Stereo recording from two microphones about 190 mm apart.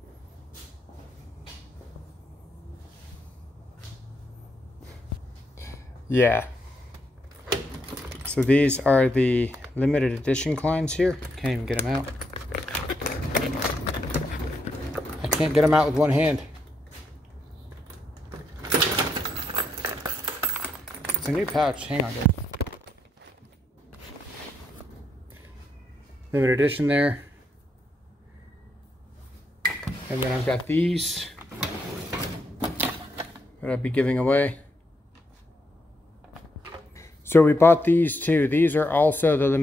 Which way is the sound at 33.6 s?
5° left (ahead or behind).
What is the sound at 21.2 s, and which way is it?
Speech, centre (ahead or behind).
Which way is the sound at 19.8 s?
20° right (ahead or behind).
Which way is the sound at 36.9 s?
15° left (ahead or behind).